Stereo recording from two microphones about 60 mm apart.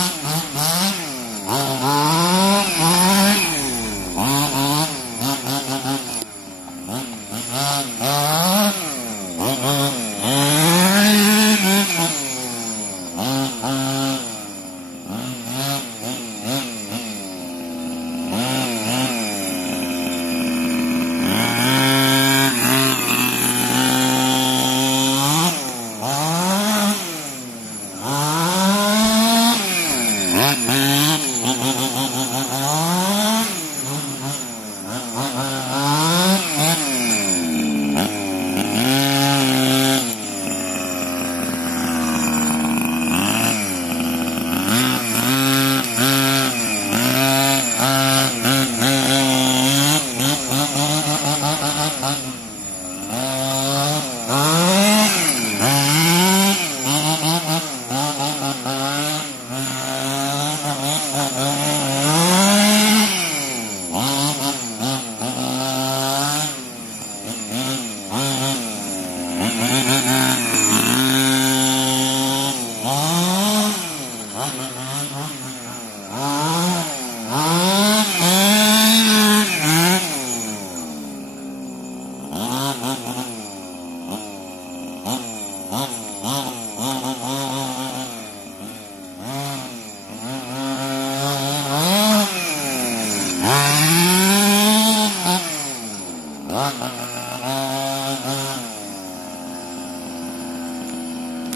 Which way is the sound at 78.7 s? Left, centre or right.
Centre.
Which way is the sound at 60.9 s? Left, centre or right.
Centre.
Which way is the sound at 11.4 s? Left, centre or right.
Left.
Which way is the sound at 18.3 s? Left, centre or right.
Centre.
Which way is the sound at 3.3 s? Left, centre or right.
Left.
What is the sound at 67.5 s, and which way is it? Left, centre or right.
Chainsaw, centre.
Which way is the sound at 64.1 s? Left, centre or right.
Left.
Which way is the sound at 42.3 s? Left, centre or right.
Left.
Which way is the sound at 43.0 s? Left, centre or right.
Centre.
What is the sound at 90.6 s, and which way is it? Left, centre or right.
Chainsaw, centre.